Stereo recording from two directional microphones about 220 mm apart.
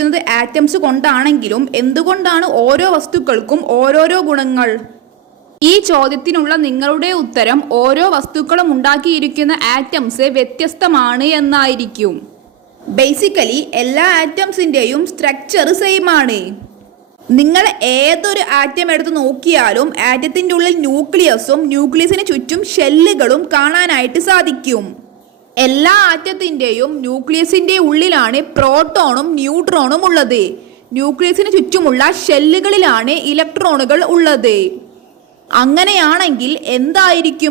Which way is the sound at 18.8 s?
50° right (ahead or behind).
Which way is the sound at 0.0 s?
50° right (ahead or behind).